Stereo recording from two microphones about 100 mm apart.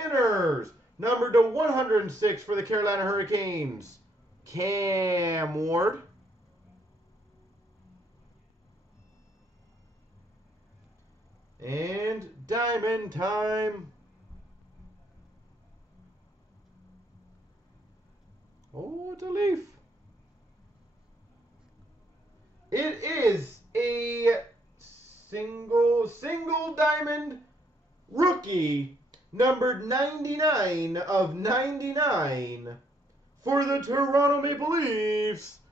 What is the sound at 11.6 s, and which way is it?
A man's voice, 30° right (ahead or behind).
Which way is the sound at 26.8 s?
30° right (ahead or behind).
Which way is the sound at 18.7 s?
35° right (ahead or behind).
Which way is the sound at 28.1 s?
40° right (ahead or behind).